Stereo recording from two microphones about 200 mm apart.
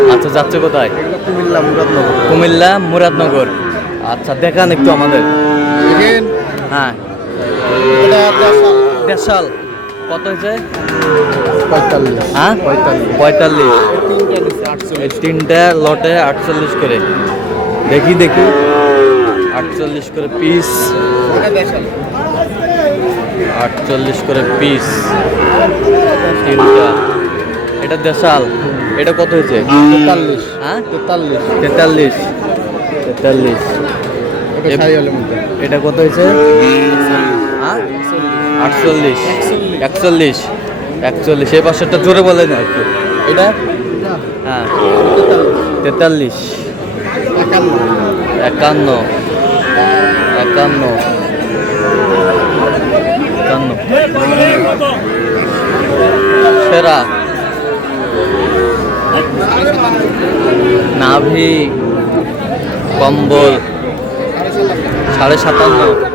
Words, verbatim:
আচ্ছা, যাচ্ছে কোথায়? কুমিল্লা মুরাদনগর। কুমিল্লা মুরাদনগর। আচ্ছা, দেখান একটু আমাদের। হ্যাঁ, দেশাল কত হয়েছে? পঁয়তাল্লিশ। হ্যাঁ, পঁয়তাল্লিশ। তিনটা লটে আটচল্লিশ করে। দেখি দেখি আটচল্লিশ করে পিস, আটচল্লিশ করে পিস তিনটা। এটা দেশাল। এটা কত হয়েছে? তেতাল্লিশ। হ্যাঁ, তেতাল্লিশ। তেতাল্লিশ তেতাল্লিশ। এটা কত হয়েছে? হ্যাঁ, আটচল্লিশ। একচল্লিশ একচল্লিশ। এই পাশেরটা জোরে বলে না একটু। এটা হ্যাঁ, তেতাল্লিশ। একান্ন একান্ন একান্ন। সেরা নাভি কম্বল সাড়ে সাতান্ন।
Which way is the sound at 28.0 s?
10° left (ahead or behind).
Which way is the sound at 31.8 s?
5° left (ahead or behind).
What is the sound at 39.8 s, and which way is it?
Speech, 5° right (ahead or behind).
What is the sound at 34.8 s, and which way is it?
A man's voice, 50° right (ahead or behind).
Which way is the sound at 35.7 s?
15° left (ahead or behind).